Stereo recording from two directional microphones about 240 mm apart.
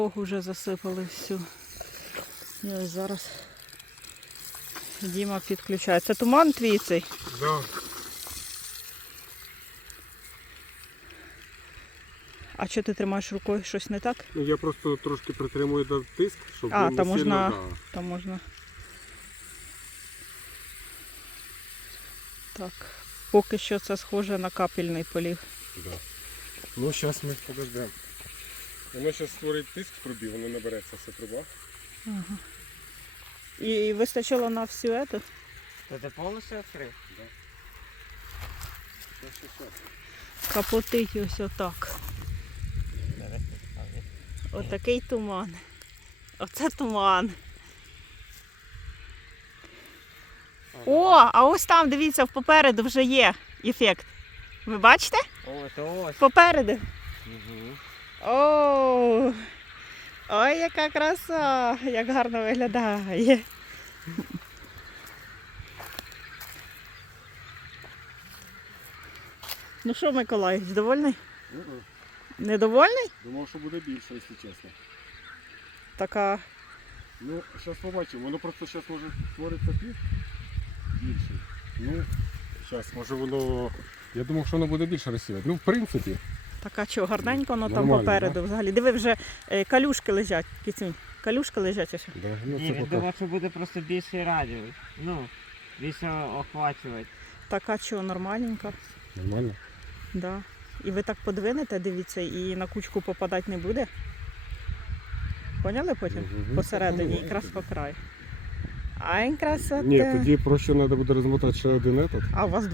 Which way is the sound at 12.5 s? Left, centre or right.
Centre.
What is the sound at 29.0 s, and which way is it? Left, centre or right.
Speech, left.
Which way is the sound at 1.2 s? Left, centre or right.
Right.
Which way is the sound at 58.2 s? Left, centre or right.
Centre.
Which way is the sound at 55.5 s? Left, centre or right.
Centre.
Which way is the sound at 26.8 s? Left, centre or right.
Left.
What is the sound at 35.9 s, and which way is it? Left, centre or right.
Speech, left.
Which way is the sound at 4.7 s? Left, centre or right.
Centre.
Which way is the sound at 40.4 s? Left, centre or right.
Centre.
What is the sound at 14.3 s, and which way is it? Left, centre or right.
Speech, centre.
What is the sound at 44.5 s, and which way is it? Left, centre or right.
Speech, centre.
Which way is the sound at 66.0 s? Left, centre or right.
Right.